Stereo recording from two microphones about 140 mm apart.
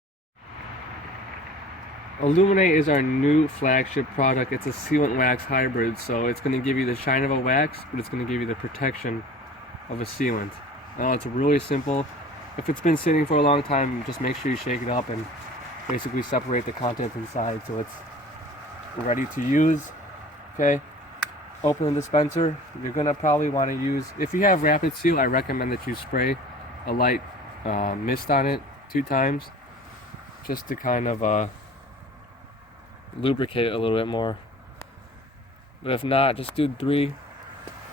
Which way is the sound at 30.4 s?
85° left.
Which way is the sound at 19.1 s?
60° left (ahead or behind).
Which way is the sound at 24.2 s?
75° left (ahead or behind).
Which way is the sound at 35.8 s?
40° left (ahead or behind).